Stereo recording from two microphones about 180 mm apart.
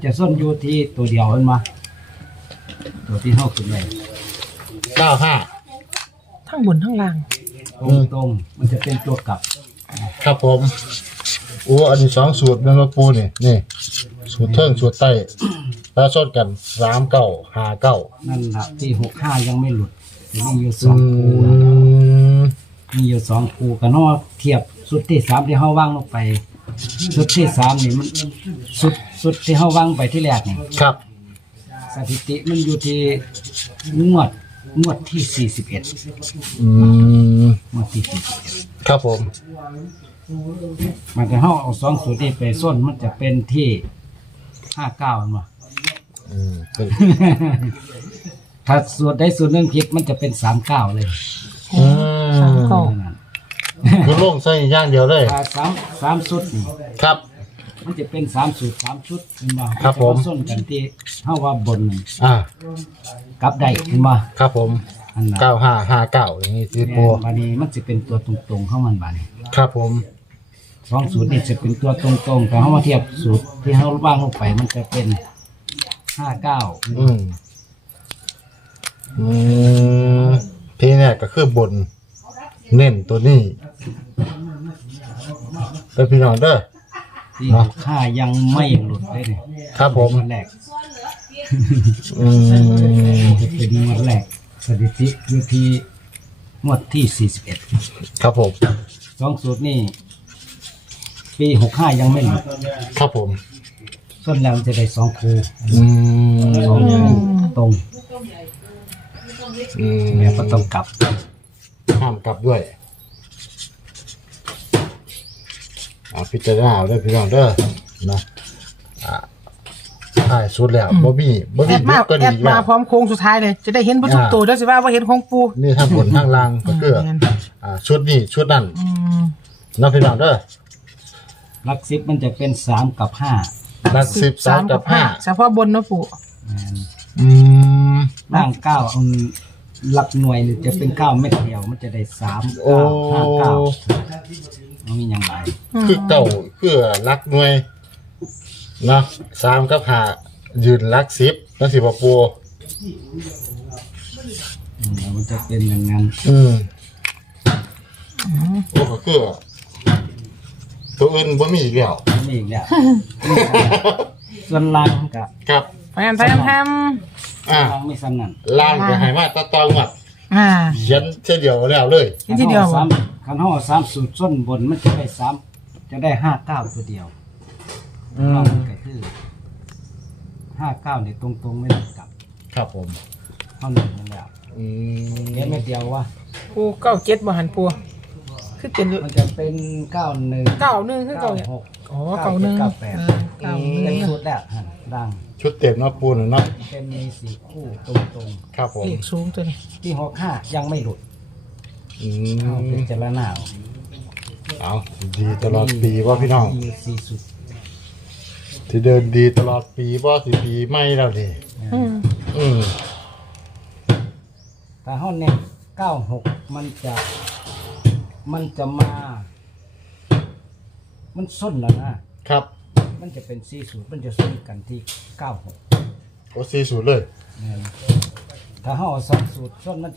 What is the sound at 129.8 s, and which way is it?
Speech, 40° left (ahead or behind).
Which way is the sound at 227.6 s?
10° right (ahead or behind).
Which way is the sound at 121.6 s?
15° right (ahead or behind).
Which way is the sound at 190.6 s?
15° right (ahead or behind).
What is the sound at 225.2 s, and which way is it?
Speech, 20° left (ahead or behind).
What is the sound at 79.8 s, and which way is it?
Speech, 35° left (ahead or behind).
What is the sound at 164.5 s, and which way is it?
A man's voice, 5° left (ahead or behind).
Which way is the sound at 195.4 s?
50° left (ahead or behind).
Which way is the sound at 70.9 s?
Centre (ahead or behind).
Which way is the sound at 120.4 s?
40° left (ahead or behind).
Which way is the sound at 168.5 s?
45° left (ahead or behind).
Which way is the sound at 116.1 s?
45° left (ahead or behind).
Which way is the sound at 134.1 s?
15° right (ahead or behind).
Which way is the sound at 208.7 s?
40° left (ahead or behind).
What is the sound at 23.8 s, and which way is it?
Speech, centre (ahead or behind).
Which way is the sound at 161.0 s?
45° left (ahead or behind).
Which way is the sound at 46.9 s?
Centre (ahead or behind).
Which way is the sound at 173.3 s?
5° left (ahead or behind).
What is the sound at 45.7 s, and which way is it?
Typing, 15° right (ahead or behind).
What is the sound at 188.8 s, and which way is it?
Speech, 10° right (ahead or behind).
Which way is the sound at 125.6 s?
40° left (ahead or behind).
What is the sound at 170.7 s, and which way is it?
Speech, 45° left (ahead or behind).